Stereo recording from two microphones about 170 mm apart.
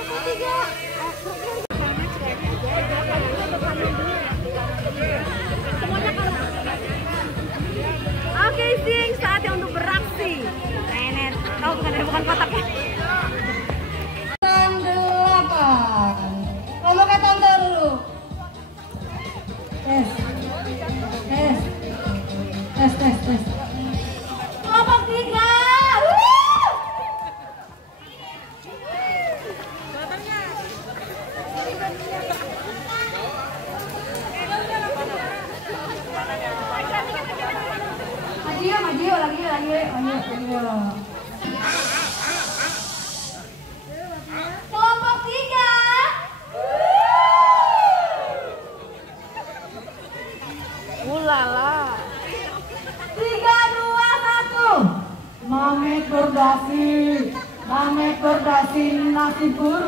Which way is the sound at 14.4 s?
70° right (ahead or behind).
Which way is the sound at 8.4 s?
5° left (ahead or behind).